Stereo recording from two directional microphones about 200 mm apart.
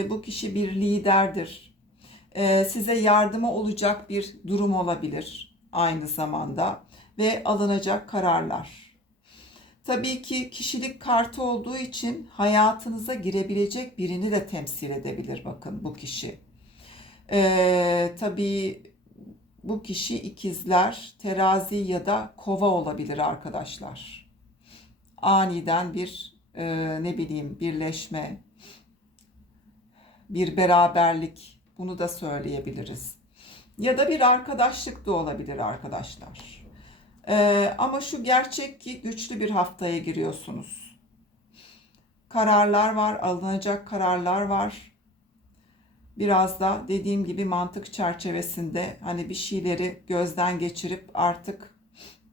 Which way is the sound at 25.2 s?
30° left (ahead or behind).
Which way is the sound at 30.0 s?
25° left (ahead or behind).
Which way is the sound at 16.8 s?
25° left (ahead or behind).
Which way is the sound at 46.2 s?
30° left (ahead or behind).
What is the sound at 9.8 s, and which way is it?
Speech, 25° left (ahead or behind).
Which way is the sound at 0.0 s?
25° left (ahead or behind).